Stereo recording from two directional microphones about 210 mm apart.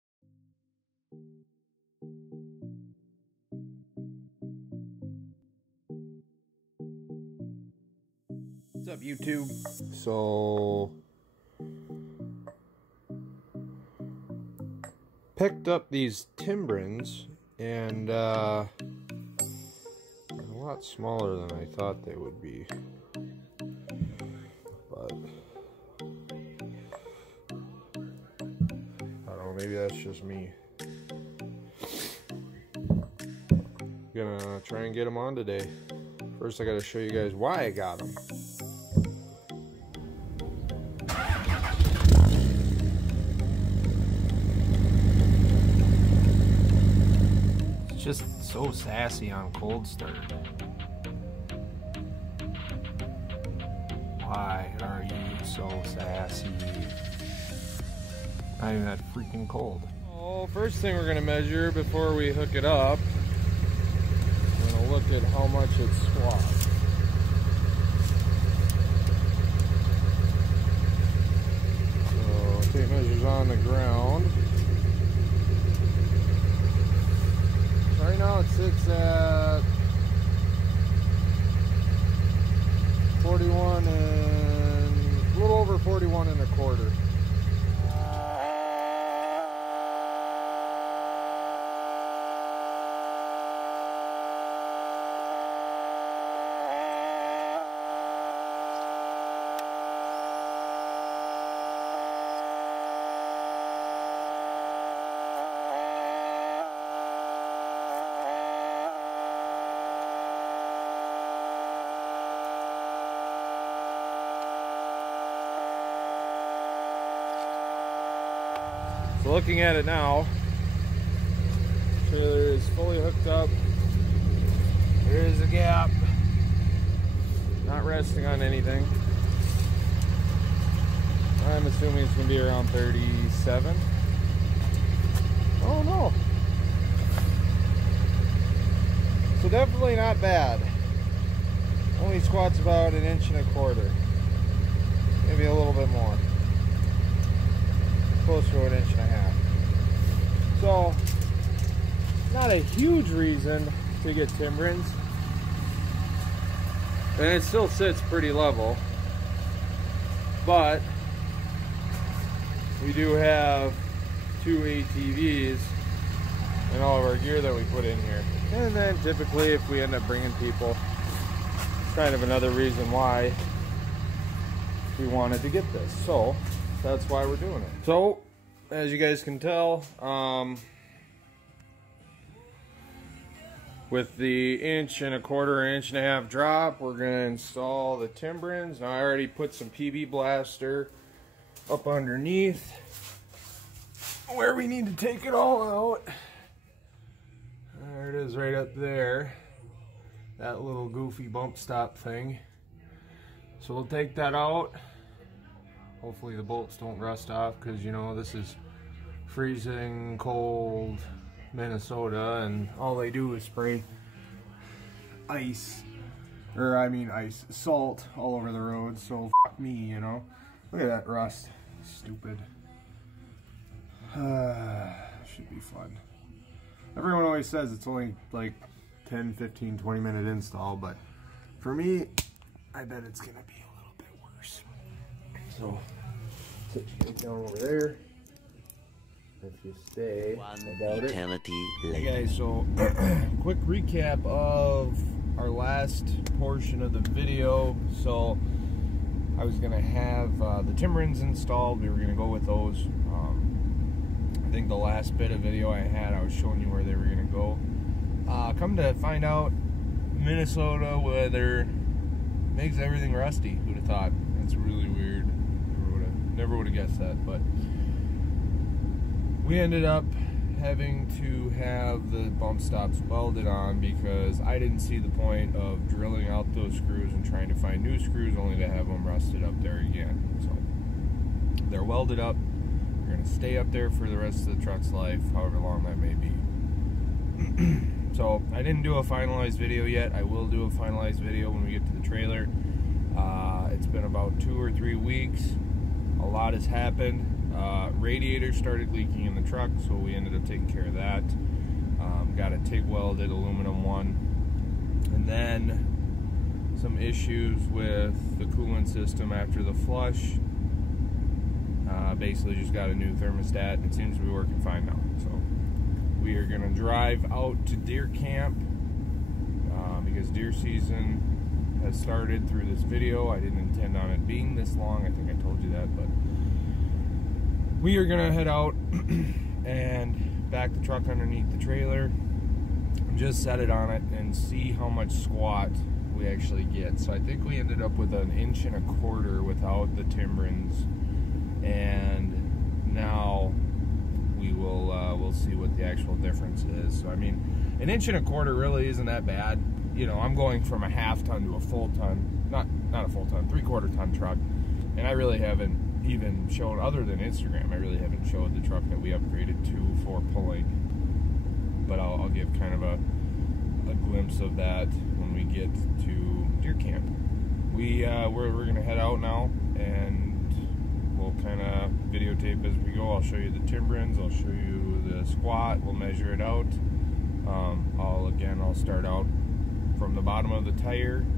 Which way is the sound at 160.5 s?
5° left (ahead or behind).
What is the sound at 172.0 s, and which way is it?
Speech, 5° left (ahead or behind).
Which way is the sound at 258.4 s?
Centre (ahead or behind).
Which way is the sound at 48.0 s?
Centre (ahead or behind).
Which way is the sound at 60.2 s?
5° left (ahead or behind).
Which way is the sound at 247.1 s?
5° right (ahead or behind).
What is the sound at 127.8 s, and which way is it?
Speech, 10° left (ahead or behind).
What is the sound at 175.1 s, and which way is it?
Speech, 10° left (ahead or behind).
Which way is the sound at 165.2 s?
5° left (ahead or behind).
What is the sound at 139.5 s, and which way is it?
Speech, 5° right (ahead or behind).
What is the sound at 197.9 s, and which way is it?
Speech, 5° left (ahead or behind).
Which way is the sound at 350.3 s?
5° left (ahead or behind).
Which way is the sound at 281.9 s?
Centre (ahead or behind).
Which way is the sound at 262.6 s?
Centre (ahead or behind).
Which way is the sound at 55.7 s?
Centre (ahead or behind).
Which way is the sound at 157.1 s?
5° left (ahead or behind).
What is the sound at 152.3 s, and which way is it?
Speech, 25° left (ahead or behind).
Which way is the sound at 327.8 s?
Centre (ahead or behind).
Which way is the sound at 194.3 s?
Centre (ahead or behind).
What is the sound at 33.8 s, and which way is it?
Speech, 5° right (ahead or behind).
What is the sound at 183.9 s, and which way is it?
Speech, 5° right (ahead or behind).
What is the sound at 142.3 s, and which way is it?
Speech, 5° right (ahead or behind).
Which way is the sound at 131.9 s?
25° left (ahead or behind).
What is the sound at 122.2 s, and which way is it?
Speech, 20° left (ahead or behind).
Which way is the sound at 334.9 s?
Centre (ahead or behind).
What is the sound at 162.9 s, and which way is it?
Speech, 5° left (ahead or behind).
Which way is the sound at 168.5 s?
15° left (ahead or behind).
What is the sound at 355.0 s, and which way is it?
Speech, 5° right (ahead or behind).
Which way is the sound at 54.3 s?
Centre (ahead or behind).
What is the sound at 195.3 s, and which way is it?
Speech, 20° left (ahead or behind).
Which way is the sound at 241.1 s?
Centre (ahead or behind).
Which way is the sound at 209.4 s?
Centre (ahead or behind).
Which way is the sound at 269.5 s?
5° right (ahead or behind).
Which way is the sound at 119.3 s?
5° left (ahead or behind).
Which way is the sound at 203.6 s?
5° left (ahead or behind).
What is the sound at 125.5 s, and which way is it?
Speech, centre (ahead or behind).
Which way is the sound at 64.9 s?
25° left (ahead or behind).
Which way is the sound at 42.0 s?
5° left (ahead or behind).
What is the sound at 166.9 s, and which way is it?
Vehicle, 10° left (ahead or behind).